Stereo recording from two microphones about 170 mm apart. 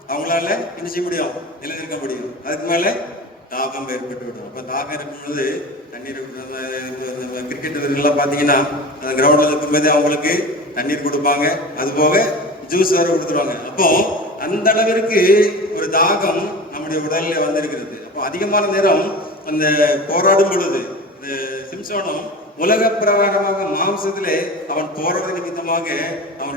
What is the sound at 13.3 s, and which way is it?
A man's voice, 55° left (ahead or behind).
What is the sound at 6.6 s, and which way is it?
A man's voice, 55° left (ahead or behind).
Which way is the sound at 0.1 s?
55° left (ahead or behind).